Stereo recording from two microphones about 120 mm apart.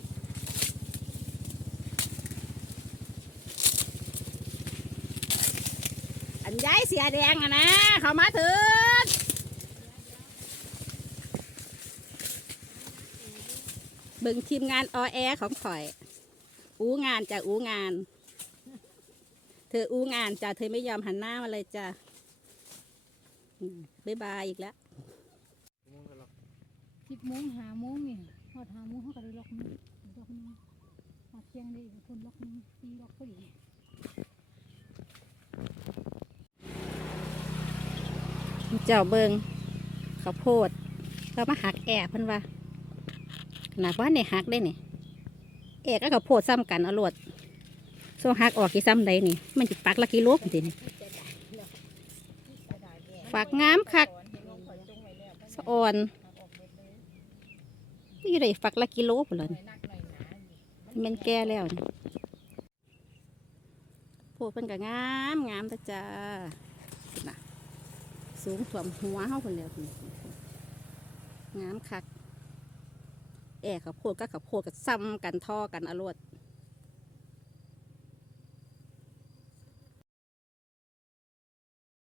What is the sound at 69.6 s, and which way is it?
Vehicle, 15° right (ahead or behind).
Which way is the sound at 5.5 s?
90° left.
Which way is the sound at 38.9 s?
20° right (ahead or behind).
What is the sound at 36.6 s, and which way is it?
Vehicle, 10° left (ahead or behind).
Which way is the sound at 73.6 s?
Centre (ahead or behind).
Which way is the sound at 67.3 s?
10° left (ahead or behind).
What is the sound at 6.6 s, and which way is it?
Speech, 25° left (ahead or behind).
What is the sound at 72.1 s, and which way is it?
Vehicle, 10° right (ahead or behind).